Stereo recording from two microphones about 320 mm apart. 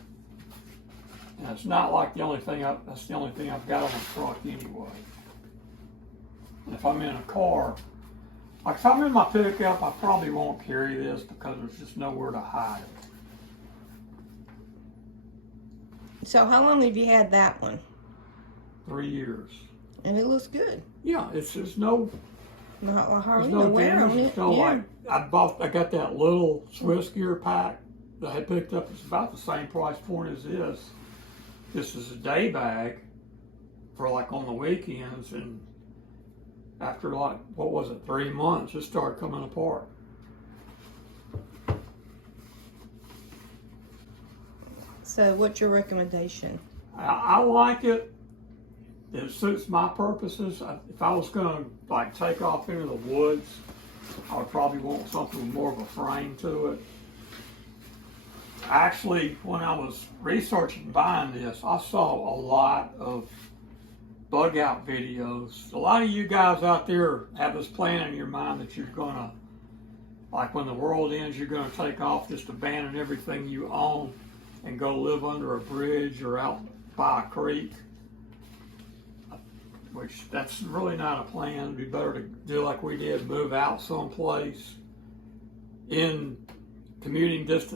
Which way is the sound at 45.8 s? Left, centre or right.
Right.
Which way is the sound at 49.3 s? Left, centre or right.
Centre.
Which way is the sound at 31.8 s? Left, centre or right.
Centre.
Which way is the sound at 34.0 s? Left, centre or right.
Centre.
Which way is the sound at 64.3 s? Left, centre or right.
Centre.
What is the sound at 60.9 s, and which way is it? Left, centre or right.
Speech, centre.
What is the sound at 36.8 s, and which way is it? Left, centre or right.
Speech, centre.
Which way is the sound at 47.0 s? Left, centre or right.
Centre.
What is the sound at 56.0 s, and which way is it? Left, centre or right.
Speech, centre.